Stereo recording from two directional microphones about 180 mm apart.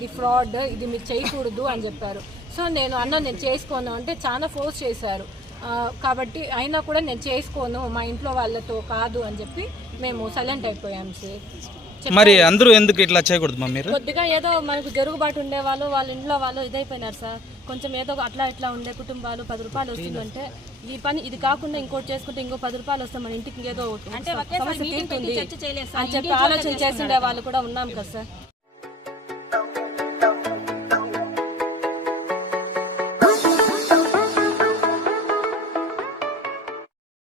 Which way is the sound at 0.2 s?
25° right (ahead or behind).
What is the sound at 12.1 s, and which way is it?
Speech, 5° left (ahead or behind).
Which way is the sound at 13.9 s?
30° right (ahead or behind).